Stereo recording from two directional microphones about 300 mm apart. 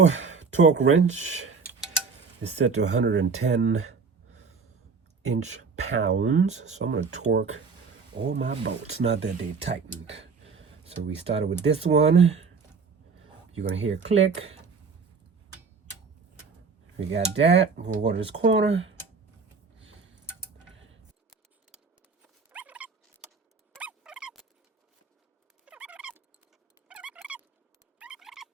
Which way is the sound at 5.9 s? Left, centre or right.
Right.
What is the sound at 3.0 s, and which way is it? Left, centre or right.
Speech, right.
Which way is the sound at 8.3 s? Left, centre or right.
Right.